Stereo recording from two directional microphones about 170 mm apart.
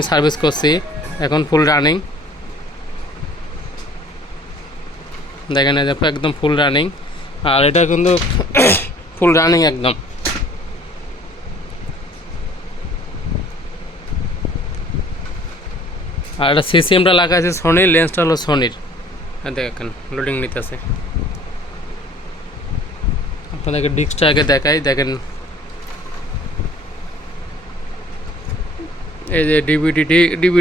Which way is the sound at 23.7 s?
40° left (ahead or behind).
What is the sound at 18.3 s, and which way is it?
Speech, 25° left (ahead or behind).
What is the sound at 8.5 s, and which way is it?
Sneeze, 10° left (ahead or behind).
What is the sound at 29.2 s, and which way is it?
Speech, 10° left (ahead or behind).